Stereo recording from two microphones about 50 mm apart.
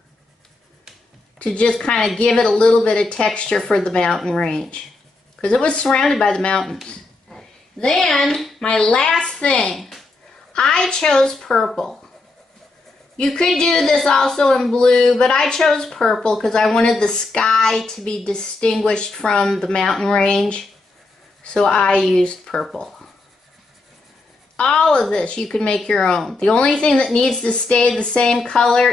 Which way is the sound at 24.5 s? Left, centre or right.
Left.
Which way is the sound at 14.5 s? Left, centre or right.
Centre.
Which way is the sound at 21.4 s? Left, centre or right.
Centre.